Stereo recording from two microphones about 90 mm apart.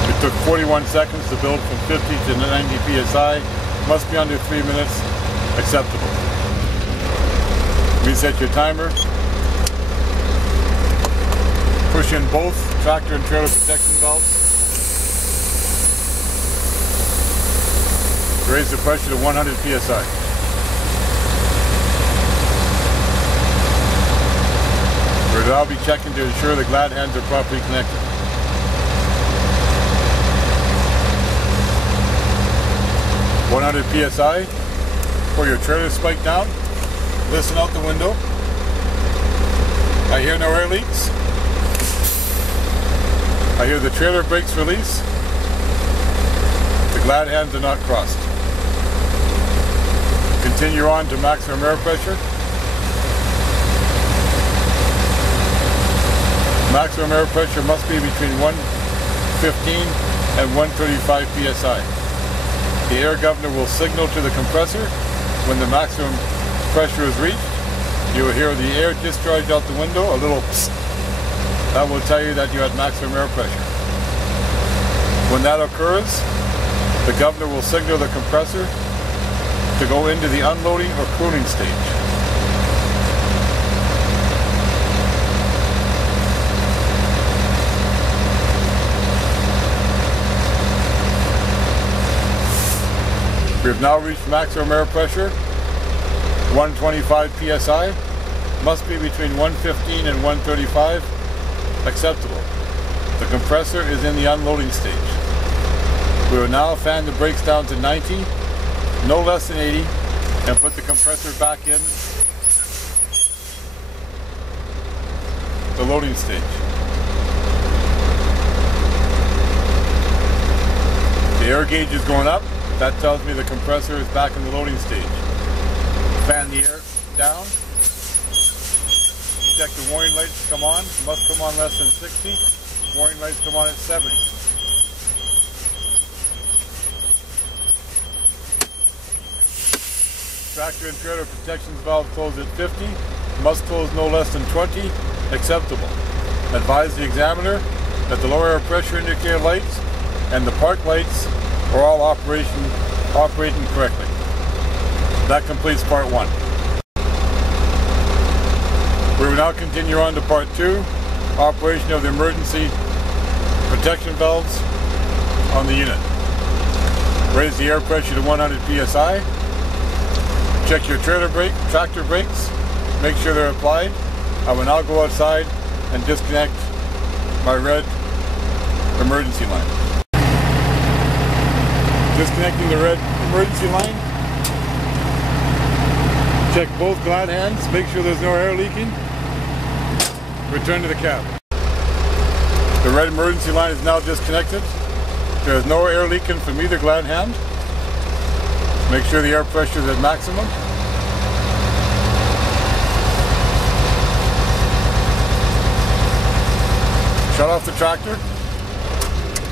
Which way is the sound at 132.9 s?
5° left (ahead or behind).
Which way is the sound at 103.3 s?
Centre (ahead or behind).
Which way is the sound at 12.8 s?
10° left (ahead or behind).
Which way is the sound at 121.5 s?
5° left (ahead or behind).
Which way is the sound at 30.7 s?
Centre (ahead or behind).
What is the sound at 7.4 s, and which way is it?
Vehicle, centre (ahead or behind).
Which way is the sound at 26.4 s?
10° left (ahead or behind).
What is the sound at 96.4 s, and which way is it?
Speech, 5° left (ahead or behind).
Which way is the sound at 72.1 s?
10° left (ahead or behind).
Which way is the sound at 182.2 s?
5° right (ahead or behind).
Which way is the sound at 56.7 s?
10° left (ahead or behind).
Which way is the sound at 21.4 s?
Centre (ahead or behind).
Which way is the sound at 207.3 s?
5° left (ahead or behind).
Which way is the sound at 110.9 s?
Centre (ahead or behind).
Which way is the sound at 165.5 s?
10° left (ahead or behind).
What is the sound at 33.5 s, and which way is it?
Speech, 10° left (ahead or behind).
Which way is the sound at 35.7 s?
10° left (ahead or behind).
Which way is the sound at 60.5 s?
15° left (ahead or behind).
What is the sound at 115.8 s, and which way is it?
Speech, 15° left (ahead or behind).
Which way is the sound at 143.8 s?
15° left (ahead or behind).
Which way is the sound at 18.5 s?
Centre (ahead or behind).